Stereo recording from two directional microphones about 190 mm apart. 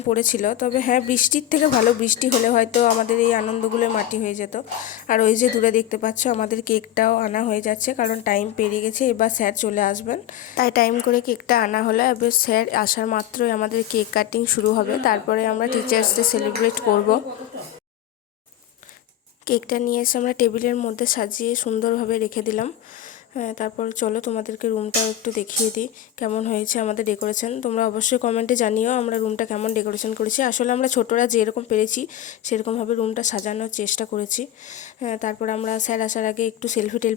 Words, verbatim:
পড়েছিল। তবে হ্যাঁ, বৃষ্টির থেকে ভালো বৃষ্টি হলে হয়তো আমাদের এই আনন্দগুলো মাটি হয়ে যেত। আর ওই যে দূরে দেখতে পাচ্ছ আমাদের কেকটাও আনা হয়ে যাচ্ছে, কারণ টাইম পেরিয়ে গেছে, এবার স্যার চলে আসবেন, তাই টাইম করে কেকটা আনা হলো। এবার স্যার আসার মাত্রই আমাদের কেক কাটিং শুরু হবে, তারপরে আমরা টিচার্স ডে সেলিব্রেট করব। কেকটা নিয়ে এসে আমরা টেবিলের মধ্যে সাজিয়ে সুন্দরভাবে রেখে দিলাম। তারপর চলো তোমাদেরকে রুমটাও একটু দেখিয়ে দিই কেমন হয়েছে আমাদের ডেকোরেশন। তোমরা অবশ্যই কমেন্টে জানিও আমরা রুমটা কেমন ডেকোরেশন করেছি। আসলে আমরা ছোটরা যেরকম পেরেছি সেরকমভাবে রুমটা সাজানোর চেষ্টা করেছি। তারপর আমরা স্যার আসার আগে একটু সেলফি টেলফি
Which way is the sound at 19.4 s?
50° left (ahead or behind).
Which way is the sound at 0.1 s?
45° left (ahead or behind).